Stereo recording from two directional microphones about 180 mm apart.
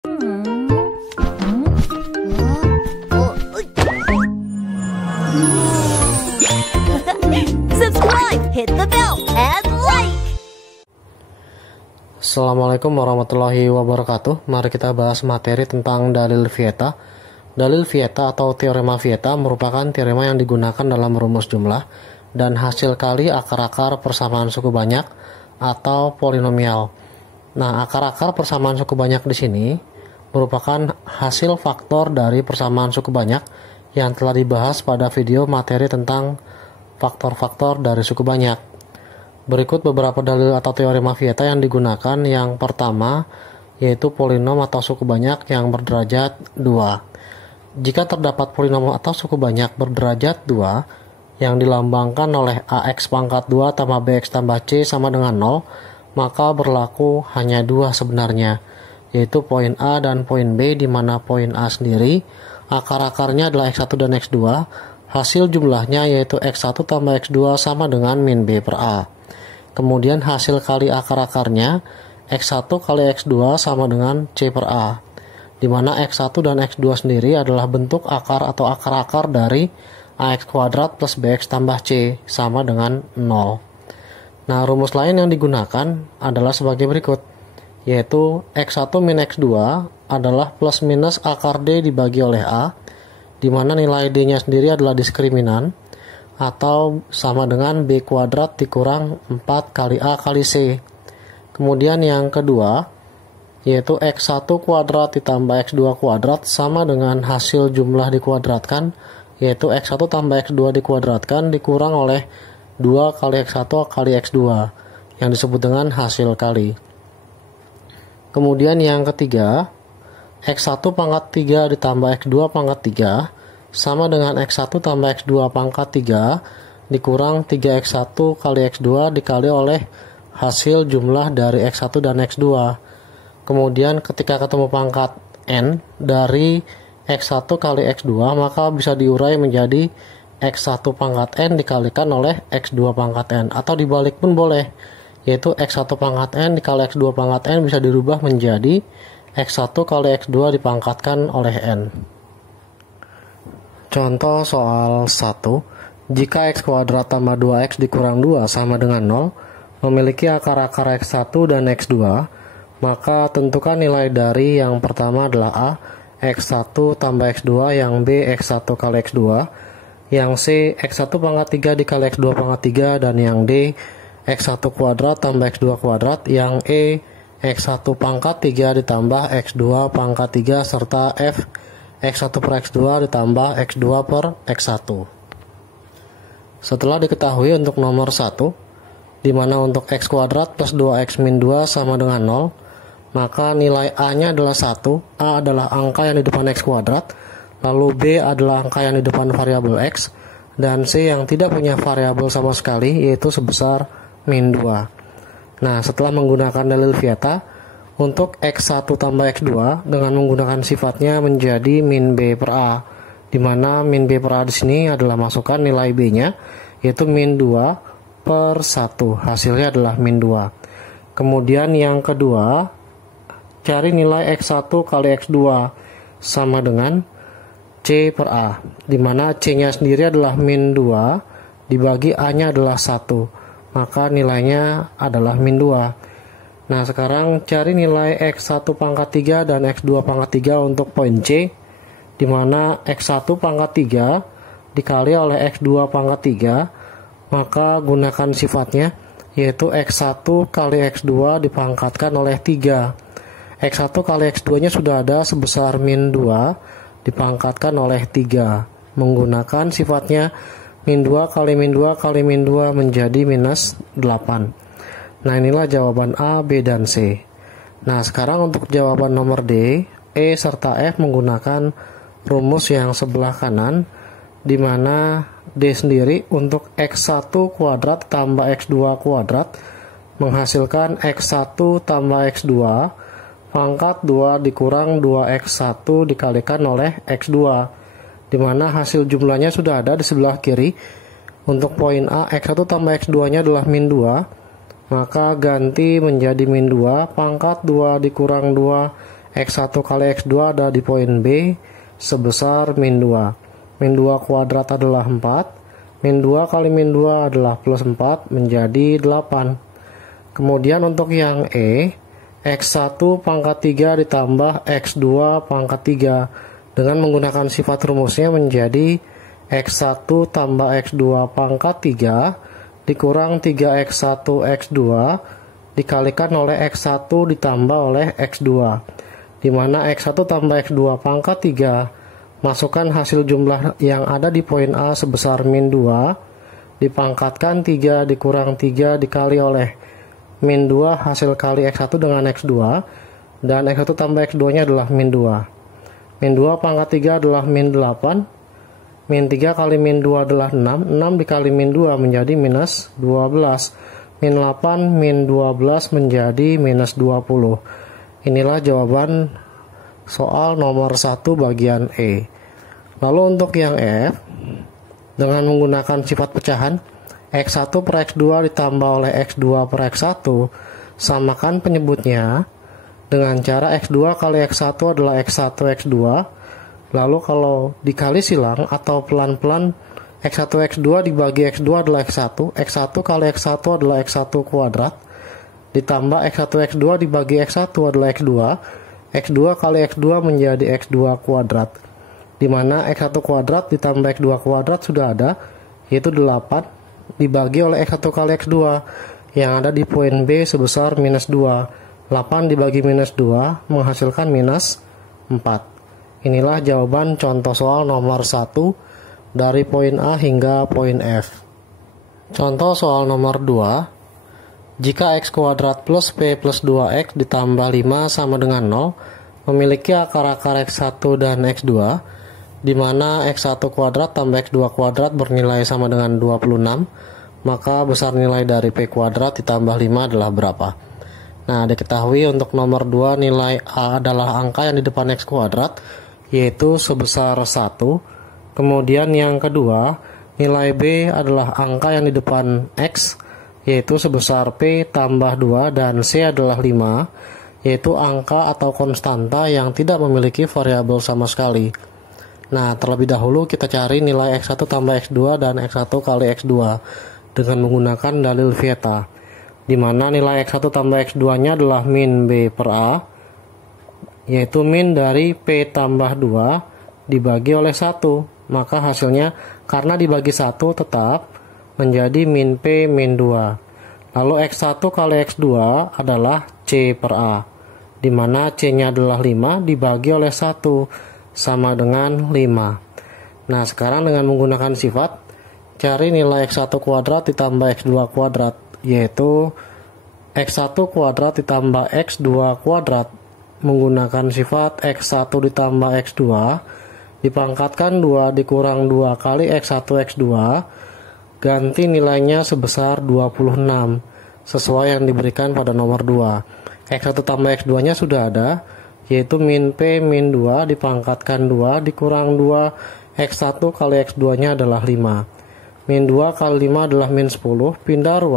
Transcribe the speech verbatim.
Subscribe, hit the bell, and like. Assalamualaikum warahmatullahi wabarakatuh. Mari kita bahas materi tentang dalil Vieta. Dalil Vieta atau teorema Vieta merupakan teorema yang digunakan dalam rumus jumlah dan hasil kali akar-akar persamaan suku banyak atau polinomial. Nah, akar-akar persamaan suku banyak di sini merupakan hasil faktor dari persamaan suku banyak yang telah dibahas pada video materi tentang faktor-faktor dari suku banyak. Berikut beberapa dalil atau teorema Vieta yang digunakan. Yang pertama yaitu polinom atau suku banyak yang berderajat dua. Jika terdapat polinom atau suku banyak berderajat dua yang dilambangkan oleh ax pangkat dua tambah bx tambah c sama dengan nol, maka berlaku hanya dua sebenarnya, yaitu poin A dan poin B, di mana poin A sendiri akar-akarnya adalah x satu dan x dua, hasil jumlahnya yaitu x satu tambah x dua sama dengan min B per A. Kemudian hasil kali akar-akarnya x satu kali x dua sama dengan C per A, di mana x satu dan x dua sendiri adalah bentuk akar atau akar-akar dari ax kuadrat plus bx tambah c sama dengan nol. Nah, rumus lain yang digunakan adalah sebagai berikut, yaitu x satu min x dua adalah plus minus akar d dibagi oleh a, di mana nilai d-nya sendiri adalah diskriminan, atau sama dengan b kuadrat dikurang empat kali a kali c. Kemudian yang kedua yaitu x satu kuadrat ditambah x dua kuadrat sama dengan hasil jumlah dikuadratkan, yaitu x satu tambah x dua dikuadratkan dikurang oleh dua kali x satu kali x dua yang disebut dengan hasil kali. Kemudian yang ketiga, x satu pangkat tiga ditambah x dua pangkat tiga sama dengan x satu tambah x dua pangkat tiga dikurang tiga x satu kali x dua dikali oleh hasil jumlah dari x satu dan x dua. Kemudian ketika ketemu pangkat n dari x satu kali x dua, maka bisa diurai menjadi x satu pangkat n dikalikan oleh x dua pangkat n, atau dibalik pun boleh, yaitu x satu pangkat n dikali x dua pangkat n bisa dirubah menjadi x satu kali x dua dipangkatkan oleh n. Contoh soal satu. Jika x kuadrat tambah dua x dikurang dua sama dengan nol memiliki akar-akar x satu dan x dua, maka tentukan nilai dari yang pertama adalah a, x satu tambah x dua, yang b, x satu kali x dua, yang c, x satu pangkat tiga dikali x dua pangkat tiga, dan yang d, x satu kuadrat tambah x dua kuadrat, yang e, x satu pangkat tiga ditambah x dua pangkat tiga, serta f, x satu per x dua ditambah x dua per x satu. Setelah diketahui untuk nomor satu, di mana untuk x kuadrat plus dua x min dua sama dengan nol, maka nilai a-nya adalah satu, a adalah angka yang di depan x kuadrat, lalu b adalah angka yang di depan variabel x, dan c yang tidak punya variabel sama sekali, yaitu sebesar min dua. Nah, setelah menggunakan dalil Vieta, untuk x satu tambah x dua dengan menggunakan sifatnya menjadi min b per a, di mana min b per a di sini adalah masukkan nilai b-nya, yaitu min dua per satu, hasilnya adalah min dua. Kemudian yang kedua, cari nilai x satu kali x dua sama dengan c per a, di mana c-nya sendiri adalah min dua dibagi a-nya adalah satu, maka nilainya adalah min dua. Nah, sekarang cari nilai x satu pangkat tiga dan x dua pangkat tiga untuk poin C, di mana x satu pangkat tiga dikali oleh x dua pangkat tiga, maka gunakan sifatnya, yaitu x satu kali x dua dipangkatkan oleh tiga. x satu kali x dua nya sudah ada sebesar min dua dipangkatkan oleh tiga. Menggunakan sifatnya, min dua kali min dua kali min dua menjadi minus delapan. Nah, inilah jawaban A, B, dan C. Nah, sekarang untuk jawaban nomor D, E serta F menggunakan rumus yang sebelah kanan, di mana D sendiri untuk X satu kuadrat tambah X dua kuadrat menghasilkan X satu tambah X dua pangkat dua dikurang dua X satu dikalikan oleh X dua, di mana hasil jumlahnya sudah ada di sebelah kiri. Untuk poin A, X satu tambah X dua nya adalah min dua, maka ganti menjadi min dua pangkat dua dikurang dua X satu kali X dua ada di poin B sebesar min dua. Min dua kuadrat adalah empat, min dua kali min dua adalah plus empat menjadi delapan. Kemudian untuk yang E, X satu pangkat tiga ditambah X dua pangkat tiga dengan menggunakan sifat rumusnya menjadi X satu tambah X dua pangkat tiga dikurang tiga X satu X dua dikalikan oleh X satu ditambah oleh X dua, di mana X satu tambah X dua pangkat tiga masukkan hasil jumlah yang ada di poin A sebesar min dua dipangkatkan tiga dikurang tiga dikali oleh min dua hasil kali X satu dengan X dua, dan X satu tambah X dua nya adalah min dua. Min dua pangkat tiga adalah min delapan, min tiga kali min dua adalah enam, enam dikali min dua menjadi minus dua belas, min delapan min dua belas menjadi minus dua puluh. Inilah jawaban soal nomor satu bagian E. Lalu untuk yang F, dengan menggunakan sifat pecahan X satu per X dua ditambah oleh X dua per X satu, samakan penyebutnya dengan cara X dua kali X satu adalah X satu X dua. Lalu kalau dikali silang atau pelan-pelan, X satu X dua dibagi X dua adalah X satu, X satu kali X satu adalah X satu kuadrat, ditambah X satu X dua dibagi X satu adalah X dua, X dua kali X dua menjadi X dua kuadrat, di mana X satu kuadrat ditambah X dua kuadrat sudah ada, yaitu delapan, dibagi oleh X satu kali X dua, yang ada di poin B sebesar minus dua, delapan dibagi minus dua menghasilkan minus empat. Inilah jawaban contoh soal nomor satu dari poin A hingga poin F. Contoh soal nomor dua. Jika X kuadrat plus P plus dua X ditambah lima sama dengan nol, memiliki akar-akar X satu dan X dua, di mana X satu kuadrat tambah X dua kuadrat bernilai sama dengan dua puluh enam, maka besar nilai dari P kuadrat ditambah lima adalah berapa? Nah, diketahui untuk nomor dua nilai A adalah angka yang di depan X kuadrat, yaitu sebesar satu. Kemudian yang kedua, nilai B adalah angka yang di depan X, yaitu sebesar P tambah dua, dan C adalah lima, yaitu angka atau konstanta yang tidak memiliki variabel sama sekali. Nah, terlebih dahulu kita cari nilai X satu tambah X dua dan X satu kali X dua dengan menggunakan dalil Vieta, di mana nilai X satu tambah X dua nya adalah min B per A, yaitu min dari P tambah dua dibagi oleh satu, maka hasilnya karena dibagi satu tetap menjadi min P min dua. Lalu X satu kali X dua adalah C per A, di mana C nya adalah lima dibagi oleh satu sama dengan lima. Nah, sekarang dengan menggunakan sifat, cari nilai X satu kuadrat ditambah X dua kuadrat, yaitu X satu kuadrat ditambah X dua kuadrat menggunakan sifat X satu ditambah X dua dipangkatkan dua dikurang dua kali X satu X dua, ganti nilainya sebesar dua puluh enam sesuai yang diberikan pada nomor dua. X satu tambah X dua nya sudah ada, yaitu min P min dua dipangkatkan dua dikurang dua X satu kali X dua nya adalah lima. Min dua kali lima adalah min sepuluh, pindah ruang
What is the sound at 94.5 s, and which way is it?
Speech, 30° left (ahead or behind).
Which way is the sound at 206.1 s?
45° left (ahead or behind).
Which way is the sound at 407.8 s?
40° left (ahead or behind).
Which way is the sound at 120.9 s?
30° left (ahead or behind).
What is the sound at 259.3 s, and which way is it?
Speech, 55° left (ahead or behind).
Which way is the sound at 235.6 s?
55° left (ahead or behind).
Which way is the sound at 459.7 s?
45° left (ahead or behind).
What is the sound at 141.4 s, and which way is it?
Speech, 35° left (ahead or behind).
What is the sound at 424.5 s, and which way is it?
Speech, 40° left (ahead or behind).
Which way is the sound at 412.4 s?
35° left (ahead or behind).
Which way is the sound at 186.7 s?
45° left (ahead or behind).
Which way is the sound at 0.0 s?
Centre (ahead or behind).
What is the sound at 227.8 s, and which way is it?
Speech, 60° left (ahead or behind).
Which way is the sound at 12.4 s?
30° left (ahead or behind).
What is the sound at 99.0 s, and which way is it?
Speech, 25° left (ahead or behind).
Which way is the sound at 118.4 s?
25° left (ahead or behind).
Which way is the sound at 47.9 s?
25° left (ahead or behind).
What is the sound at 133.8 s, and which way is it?
Speech, 35° left (ahead or behind).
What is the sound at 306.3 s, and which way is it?
Speech, 60° left (ahead or behind).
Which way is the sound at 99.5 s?
35° left (ahead or behind).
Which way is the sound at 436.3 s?
50° left (ahead or behind).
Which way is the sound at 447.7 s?
50° left (ahead or behind).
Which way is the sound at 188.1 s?
50° left (ahead or behind).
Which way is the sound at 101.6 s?
30° left (ahead or behind).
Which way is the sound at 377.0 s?
55° left (ahead or behind).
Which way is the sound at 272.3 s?
40° left (ahead or behind).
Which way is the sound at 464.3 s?
50° left (ahead or behind).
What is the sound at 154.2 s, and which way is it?
Speech, 50° left (ahead or behind).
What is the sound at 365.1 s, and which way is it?
Speech, 55° left (ahead or behind).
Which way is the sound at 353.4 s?
60° left (ahead or behind).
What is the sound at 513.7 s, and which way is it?
Speech, 50° left (ahead or behind).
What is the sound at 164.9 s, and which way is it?
Speech, 50° left (ahead or behind).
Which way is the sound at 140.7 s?
30° left (ahead or behind).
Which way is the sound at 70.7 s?
35° left (ahead or behind).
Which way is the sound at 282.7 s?
60° left (ahead or behind).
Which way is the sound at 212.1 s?
55° left (ahead or behind).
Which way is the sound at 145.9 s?
35° left (ahead or behind).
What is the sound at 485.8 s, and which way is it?
Speech, 45° left (ahead or behind).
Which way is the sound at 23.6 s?
35° left (ahead or behind).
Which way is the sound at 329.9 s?
55° left (ahead or behind).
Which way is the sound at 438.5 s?
40° left (ahead or behind).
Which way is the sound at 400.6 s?
55° left (ahead or behind).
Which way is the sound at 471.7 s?
50° left (ahead or behind).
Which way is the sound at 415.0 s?
35° left (ahead or behind).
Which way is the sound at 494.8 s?
50° left (ahead or behind).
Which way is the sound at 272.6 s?
60° left (ahead or behind).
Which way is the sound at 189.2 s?
40° left (ahead or behind).